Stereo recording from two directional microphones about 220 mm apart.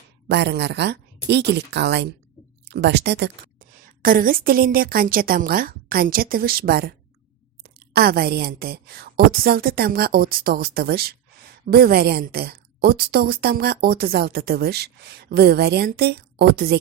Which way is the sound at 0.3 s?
50° right (ahead or behind).